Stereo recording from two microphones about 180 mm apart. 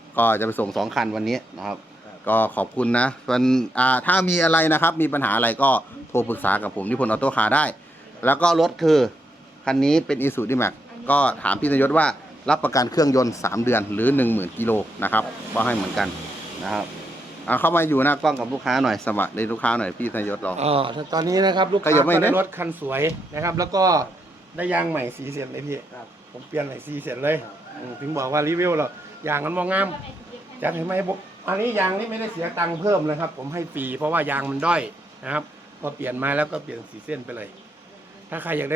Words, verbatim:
ก็จะไปส่งสองคันวันนี้นะครับก็ขอบคุณนะมันอ่าถ้ามีอะไรนะครับมีปัญหาอะไรก็โทรปรึกษากับผมนิพนธ์ออโต้คาร์ได้แล้วก็รถคือคันนี้เป็น Isuzu D-Max ก็ถามพี่นยศว่ารับประกันเครื่องยนต์สามเดือนหรือ หนึ่งหมื่น กิโลนะครับก็ให้เหมือนกันนะครับเอาเข้ามาอยู่หน้ากล้องกับลูกค้าหน่อยสมัครในลูกค้าหน่อยพี่นยศรออ๋อตอนนี้นะครับลูกค้าก็ได้รถคันสวยนะครับแล้วก็ได้ยางใหม่สีเสร็จเลยพี่ผมเปลี่ยนใหม่สีเสร็จเลยถึงบอกว่ารีวิวเรายางมันมองงามจะเห็นไหมอันนี้ยางนี่ไม่ได้เสียตังค์เพิ่มเลยครับผมให้ฟรีเพราะว่ายางมันด้อยนะครับพอเปลี่ยนมาแล้วก็เปลี่ยนสีเส้นไปเลยถ้าใครอยากได้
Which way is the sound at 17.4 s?
10° left (ahead or behind).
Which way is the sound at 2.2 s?
10° left (ahead or behind).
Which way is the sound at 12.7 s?
20° left (ahead or behind).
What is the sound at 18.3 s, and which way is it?
Speech, centre (ahead or behind).